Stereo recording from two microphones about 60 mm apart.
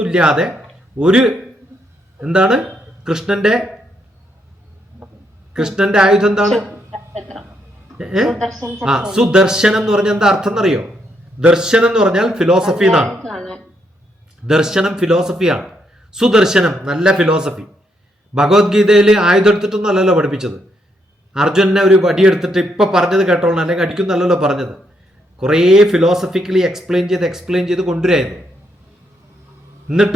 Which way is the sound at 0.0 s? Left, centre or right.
Centre.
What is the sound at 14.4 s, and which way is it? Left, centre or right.
Speech, centre.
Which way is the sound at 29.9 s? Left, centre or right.
Centre.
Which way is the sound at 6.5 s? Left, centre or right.
Centre.